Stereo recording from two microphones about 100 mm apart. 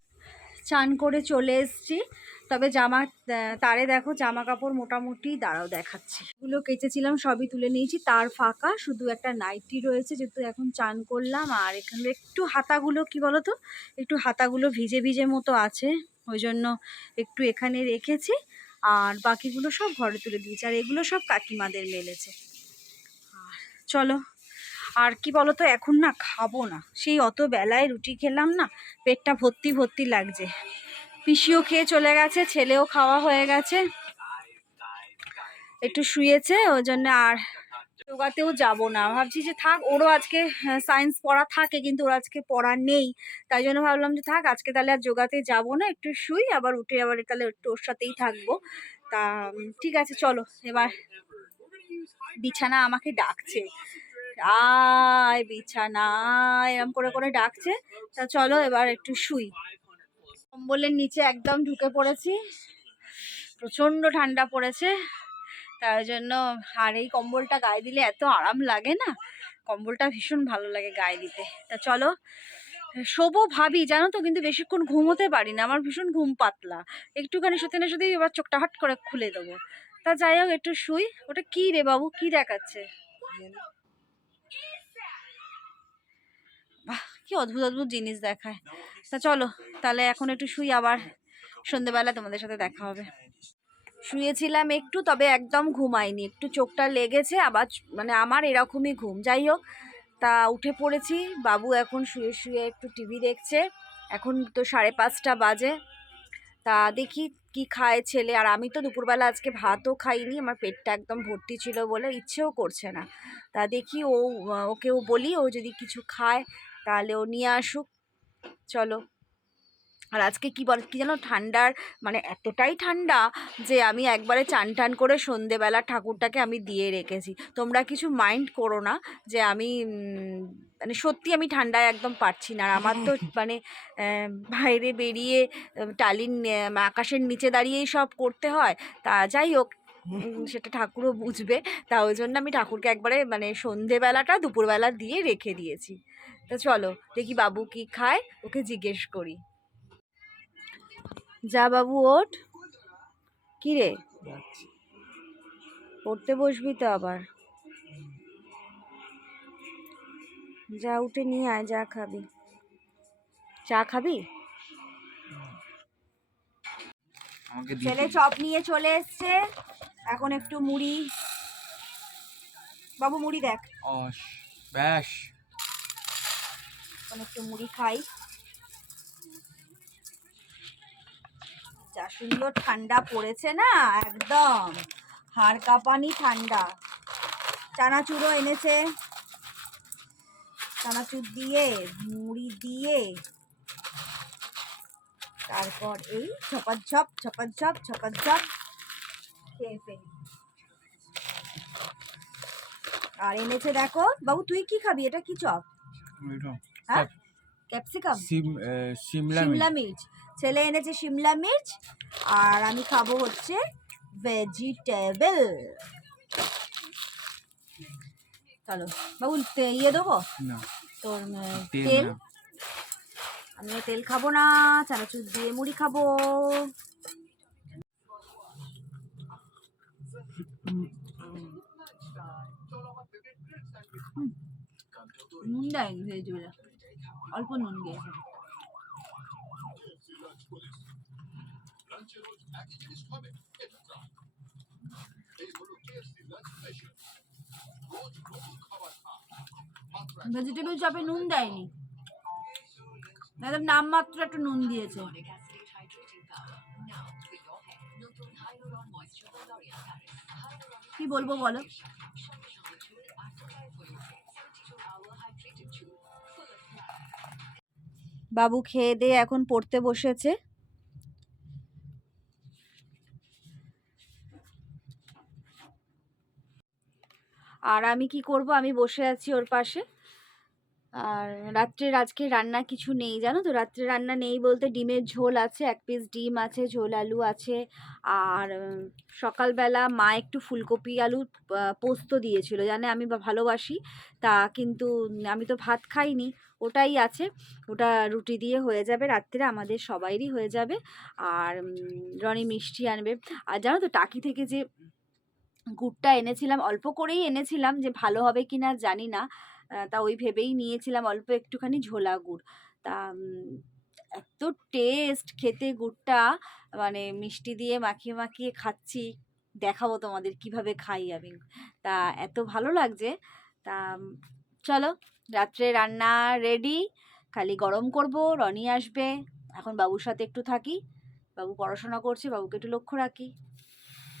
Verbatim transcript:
চান করে চলে এসছি, তবে জামা তারে দেখো জামা কাপড় মোটামুটি দাঁড়াও দেখাচ্ছি। এগুলো কেচেছিলাম সবই তুলে নিয়েছি, তার ফাঁকা শুধু একটা নাইটি রয়েছে, যেহেতু এখন চান করলাম। আর এখানে একটু হাতাগুলো কি বলো তো, একটু হাতাগুলো ভিজে ভিজে মতো আছে, ওই জন্য একটু এখানে রেখেছি। আর বাকিগুলো সব ঘরে তুলে দিয়েছি, আর এগুলো সব কাকিমাদের মেলেছে। চলো, আর কি বলো তো, এখন না খাবো না, সেই অত বেলায় রুটি খেলাম না, পেটটা ভর্তি ভর্তি লাগছে। পিসিও খেয়ে চলে গেছে, ছেলেও খাওয়া হয়ে গেছে, একটু শুয়েছে, ওই জন্য আর যোগাতেও যাবো না। ভাবছি যে থাক, ওরও আজকে সায়েন্স পড়া থাকে, কিন্তু ওর আজকে পড়া নেই, তাই জন্য ভাবলাম যে থাক আজকে তাহলে আর যোগাতে যাবো না, একটু শুই, আবার উঠে আবার তাহলে একটু ওর সাথেই থাকবো। তা ঠিক আছে, চলো এবার বিছানা আমাকে ডাকছে, আয় বিছানা এরম করে করে ডাকছে। তা চলো এবার একটু শুই। কম্বলের নিচে একদম ঢুকে পড়েছি, প্রচণ্ড ঠান্ডা পড়েছে, তাই জন্য। আর এই কম্বলটা গায়ে দিলে এত আরাম লাগে না, কম্বলটা ভীষণ ভালো লাগে গায়ে দিতে। তা চলো শোবো ভাবি, জানো তো, কিন্তু বেশিক্ষণ ঘুমোতে পারি না, আমার ভীষণ ঘুম পাতলা, একটুখানি শুতে না শুতেই এবার চোখটা হাট করে খুলে দেবো। তা যাই হোক একটু শুই। ওটা কি রে বাবু, কি দেখাচ্ছে? বাহ, কি অদ্ভুত অদ্ভুত জিনিস দেখায়। তা চলো তাহলে এখন একটু শুই, আবার সন্ধ্যেবেলা তোমাদের সাথে দেখা হবে। শুয়েছিলাম একটু, তবে একদম ঘুমাইনি, একটু চোখটা লেগেছে, আবার মানে আমার এরকমই ঘুম। যাই হোক, তা উঠে পড়েছি। বাবু এখন শুয়ে শুয়ে একটু টিভি দেখছে, এখন তো সাড়ে পাঁচটা বাজে। তা দেখি কি খায় ছেলে। আর আমি তো দুপুরবেলা আজকে ভাতও খাইনি, আমার পেটটা একদম ভর্তি ছিল বলে ইচ্ছেও করছে না। তা দেখি ও ওকেও বলি, ও যদি কিছু খায় তাহলে ও নিয়ে আসুক। চলো। আর আজকে কি বল কি জানো, ঠান্ডার মানে এতটাই ঠান্ডা যে আমি একবারে চান টান করে সন্ধেবেলা ঠাকুরটাকে আমি দিয়ে রেখেছি। তোমরা কিছু মাইন্ড করো না যে আমি মানে সত্যি আমি ঠান্ডায় একদম পারছি না। আর আমার তো মানে বাইরে বেরিয়ে টালির আকাশের নিচে দাঁড়িয়েই সব করতে হয়। তা যাই হোক, সেটা ঠাকুরও বুঝবে, তা ওই জন্য আমি ঠাকুরকে একবারে মানে সন্ধেবেলাটা দুপুরবেলা দিয়ে রেখে দিয়েছি। তো চলো দেখি বাবু কি খায়, ওকে জিজ্ঞেস করি। যা বাবু ওঠ। কি রে, পড়তে বসবি তো আবার? যা উঠে নিয়ে আয়, যা খাবি। চা খাবি? ছেলে চপ নিয়ে চলে এসছে, এখন একটু মুড়ি। বাবু মুড়ি দেখ। ব্যাস, এখন একটু মুড়ি খাই। যা সুন্দর ঠান্ডা পড়েছে না, একদম হাড় কাঁপানি ঠান্ডা। চানাচুরও এনেছে, চানাচুর দিয়ে মুড়ি দিয়ে তারপর এই ঝপাঝপ ঝপাঝপ ঝপাঝপ খেয়ে ফেলি। আর এনেছে দেখো বাবু, তুই কি খাবি? এটা কি চপ? হ্যাঁ, ক্যাপসিকাম, শিমলা মির্চ। ছেলে এনেছে শিমলা মির্চ, আর আমি খাবো হচ্ছে ভেজিটেবল। চলো বাবু, ইয়ে দেবো তোর তেল। আমি তেল খাবো না, চানাচুর দিয়ে মুড়ি খাবো। নুন দেয়নি ভেজিটেবল, অল্প নুন দিয়েছে। ভেজিটেবল চপে নুন দেয়নি, একদম নামমাত্র একটু নুন দিয়েছে। কি বলবো বলো? বাবু খেয়ে দিয়ে এখন পড়তে বসেছে। আর আমি কি করব, আমি বসে আছি ওর পাশে। আর রাত্রের আজকে রান্না কিছু নেই, জানো তো। রাত্রে রান্না নেই বলতে ডিমের ঝোল আছে, এক পিস ডিম আছে, ঝোল আলু আছে। আর সকালবেলা মা একটু ফুলকপি আলু পোস্ত দিয়েছিল, জানে আমি ভালোবাসি তা, কিন্তু আমি তো ভাত খাইনি, ওটাই আছে। ওটা রুটি দিয়ে হয়ে যাবে রাত্রে, আমাদের সবাইরই হয়ে যাবে। আর রনি মিষ্টি আনবে। আর জানো তো টাকি থেকে যে গুড়টা এনেছিলাম, অল্প করেই এনেছিলাম, যে ভালো হবে কি না জানি না, তা ওই ভেবেই নিয়েছিলাম অল্প একটুখানি ঝোলা গুড়। তা এত টেস্ট খেতে গুড়টা, মানে মিষ্টি দিয়ে মাখিয়ে মাখিয়ে খাচ্ছি, দেখাবো তোমাদের কিভাবে খাই আমি। তা এত ভালো লাগছে। তা চলো, রাত্রে রান্না রেডি, খালি গরম করব। রনি আসবে, এখন বাবুর সাথে একটু থাকি, বাবু পড়াশোনা করছে, বাবুকে একটু লক্ষ্য রাখি।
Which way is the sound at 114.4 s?
10° right (ahead or behind).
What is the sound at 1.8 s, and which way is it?
A woman's voice, 15° right (ahead or behind).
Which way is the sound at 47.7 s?
15° right (ahead or behind).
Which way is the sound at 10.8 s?
5° right (ahead or behind).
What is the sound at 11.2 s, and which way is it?
Speech, 10° left (ahead or behind).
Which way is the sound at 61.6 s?
45° left (ahead or behind).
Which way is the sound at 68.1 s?
10° right (ahead or behind).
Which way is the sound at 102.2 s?
45° left (ahead or behind).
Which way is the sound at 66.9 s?
35° left (ahead or behind).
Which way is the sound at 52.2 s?
5° right (ahead or behind).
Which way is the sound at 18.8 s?
15° right (ahead or behind).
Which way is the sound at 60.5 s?
Centre (ahead or behind).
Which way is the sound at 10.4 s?
15° right (ahead or behind).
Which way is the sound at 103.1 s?
55° left (ahead or behind).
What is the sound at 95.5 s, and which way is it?
A woman's voice, centre (ahead or behind).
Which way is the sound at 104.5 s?
30° right (ahead or behind).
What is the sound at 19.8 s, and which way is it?
Speech, centre (ahead or behind).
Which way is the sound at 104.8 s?
10° right (ahead or behind).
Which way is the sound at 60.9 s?
20° left (ahead or behind).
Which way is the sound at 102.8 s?
65° left (ahead or behind).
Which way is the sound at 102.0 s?
20° left (ahead or behind).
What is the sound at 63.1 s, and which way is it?
A woman's voice, 15° right (ahead or behind).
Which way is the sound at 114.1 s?
20° right (ahead or behind).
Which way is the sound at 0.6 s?
5° right (ahead or behind).